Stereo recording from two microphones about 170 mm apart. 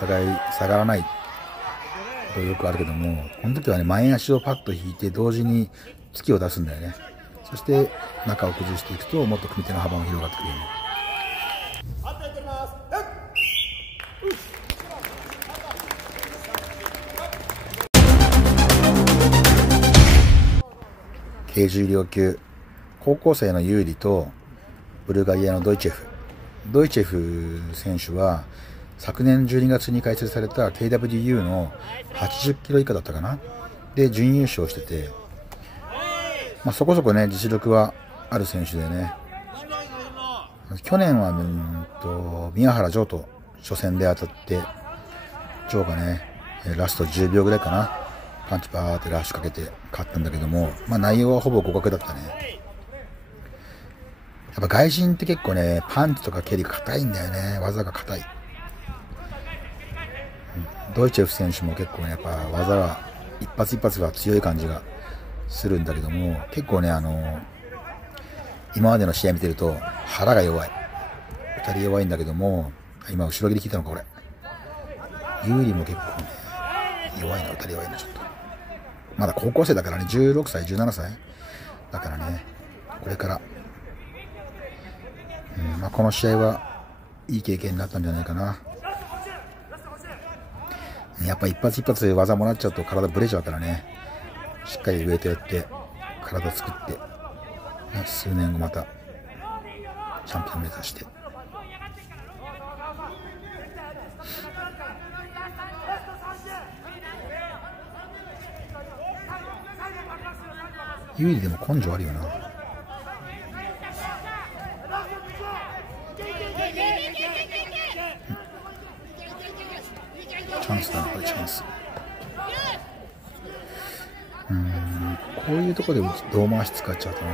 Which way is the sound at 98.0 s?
Centre (ahead or behind).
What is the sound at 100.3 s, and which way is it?
A man's voice, centre (ahead or behind).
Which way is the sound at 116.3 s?
45° right (ahead or behind).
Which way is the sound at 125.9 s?
Centre (ahead or behind).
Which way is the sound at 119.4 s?
50° right (ahead or behind).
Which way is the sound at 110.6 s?
10° left (ahead or behind).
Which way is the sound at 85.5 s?
Centre (ahead or behind).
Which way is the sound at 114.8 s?
20° left (ahead or behind).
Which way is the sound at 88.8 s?
10° left (ahead or behind).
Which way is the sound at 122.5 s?
40° right (ahead or behind).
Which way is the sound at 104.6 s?
20° left (ahead or behind).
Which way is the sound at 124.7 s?
25° left (ahead or behind).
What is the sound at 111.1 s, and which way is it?
Speech, centre (ahead or behind).